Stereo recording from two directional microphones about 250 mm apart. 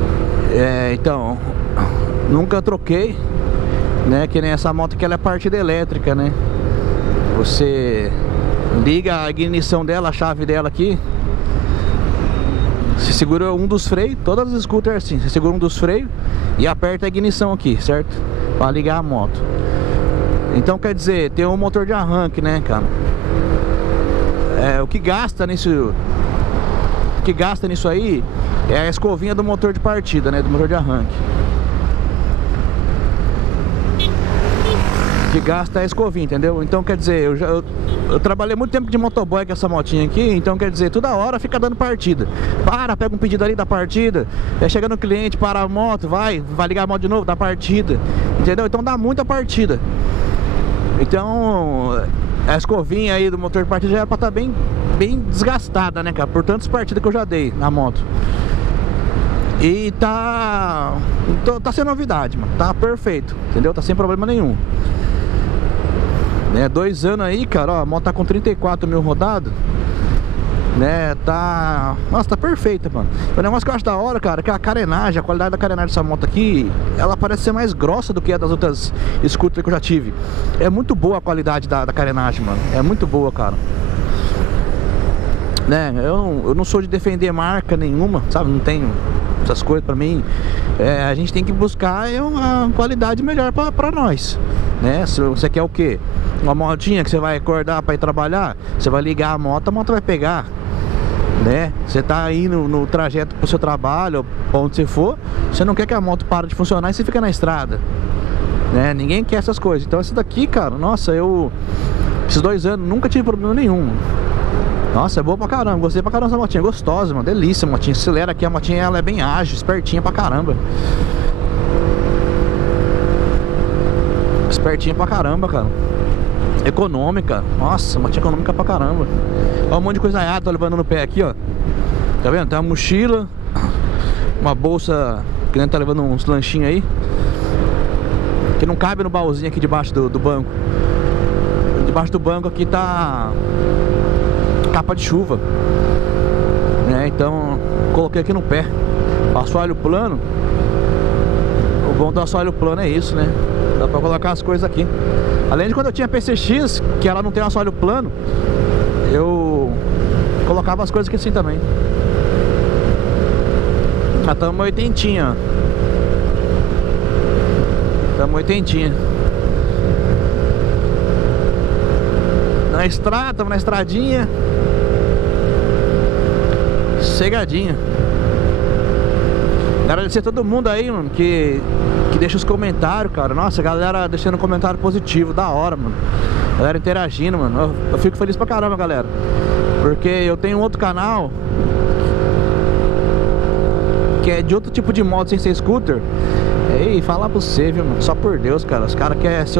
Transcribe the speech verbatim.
É, então, nunca troquei, né? Que nem essa moto que ela é partida elétrica, né? Você liga a ignição dela, a chave dela aqui. Você segura um dos freios, todas as scooters assim, você segura um dos freios e aperta a ignição aqui, certo? Para ligar a moto. Então quer dizer, tem um motor de arranque, né, cara? É, o que gasta nisso, o que gasta nisso aí é a escovinha do motor de partida, né, do motor de arranque. O que gasta é a escovinha, entendeu? Então quer dizer, eu, já, eu, eu trabalhei muito tempo de motoboy com essa motinha aqui, então quer dizer, toda hora fica dando partida. Para, pega um pedido ali, dá partida. É, chega no cliente, para a moto, vai, vai ligar a moto de novo, dá partida. Entendeu? Então dá muita partida. Então a escovinha aí do motor de partida já era pra estar bem, bem desgastada, né, cara? Por tantas partidas que eu já dei na moto. E tá, tá sem novidade, mano. Tá perfeito, entendeu? Tá sem problema nenhum. Né, dois anos aí, cara, ó, a moto tá com trinta e quatro mil rodado. Né, tá... Nossa, tá perfeita, mano. O negócio que eu acho da hora, cara, é que a carenagem, a qualidade da carenagem dessa moto aqui, ela parece ser mais grossa do que a das outras scooters que eu já tive. É muito boa a qualidade da, da carenagem, mano. É muito boa, cara. Né, eu não, eu não sou de defender marca nenhuma, sabe? Não tenho essas coisas pra mim. É, a gente tem que buscar uma qualidade melhor pra, pra nós, né? Se você quer o quê? Uma motinha que você vai acordar pra ir trabalhar, você vai ligar a moto, a moto vai pegar, né? Você tá indo no trajeto pro seu trabalho, ou onde você for, você não quer que a moto pare de funcionar e você fica na estrada, né? Ninguém quer essas coisas. Então essa daqui, cara, nossa, eu esses dois anos nunca tive problema nenhum. Nossa, é boa pra caramba, gostei pra caramba dessa motinha, gostosa, mano, delícia a motinha. Acelera aqui, a motinha ela é bem ágil, espertinha pra caramba. Espertinha pra caramba, cara. Econômica, nossa, motinha econômica pra caramba. Olha um monte de coisa aiada, tô levando no pé aqui, ó. Tá vendo? Tem uma mochila, uma bolsa, que nem tá levando uns lanchinhos aí, que não cabe no baúzinho aqui debaixo do, do banco. Debaixo do banco aqui tá capa de chuva, né? Então coloquei aqui no pé. O assoalho plano. O bom do assoalho plano é isso, né? Dá pra colocar as coisas aqui. Além de quando eu tinha P C X, que ela não tem um assoalho plano, eu colocava as coisas aqui assim também. Já estamos oitentinha. Estamos oitentinha. Na estrada, estamos na estradinha. Cegadinha. Agradecer a todo mundo aí, mano, que, que deixa os comentários, cara. Nossa, a galera deixando um comentário positivo, da hora, mano. A galera interagindo, mano. Eu, eu fico feliz pra caramba, galera. Porque eu tenho um outro canal que é de outro tipo de moto sem ser scooter. E falar pra você, viu, mano? Só por Deus, cara. Os caras querem ser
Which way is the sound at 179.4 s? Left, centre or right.
Centre.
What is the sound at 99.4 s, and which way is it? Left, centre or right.
Speech, centre.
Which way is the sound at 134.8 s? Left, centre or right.
Centre.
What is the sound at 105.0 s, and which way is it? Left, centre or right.
Speech, right.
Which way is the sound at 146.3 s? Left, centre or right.
Centre.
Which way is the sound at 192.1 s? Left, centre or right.
Centre.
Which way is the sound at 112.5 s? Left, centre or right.
Centre.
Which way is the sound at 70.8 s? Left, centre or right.
Centre.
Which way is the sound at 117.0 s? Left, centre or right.
Centre.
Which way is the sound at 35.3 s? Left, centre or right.
Centre.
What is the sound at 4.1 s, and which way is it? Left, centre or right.
Speech, centre.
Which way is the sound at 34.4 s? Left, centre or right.
Centre.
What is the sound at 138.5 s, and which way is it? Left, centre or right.
Speech, centre.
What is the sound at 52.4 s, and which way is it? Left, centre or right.
Speech, centre.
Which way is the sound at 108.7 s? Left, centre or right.
Centre.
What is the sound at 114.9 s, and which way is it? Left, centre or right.
Speech, centre.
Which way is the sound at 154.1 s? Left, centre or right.
Centre.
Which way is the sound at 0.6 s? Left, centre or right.
Centre.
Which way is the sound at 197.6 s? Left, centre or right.
Centre.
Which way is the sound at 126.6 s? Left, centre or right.
Centre.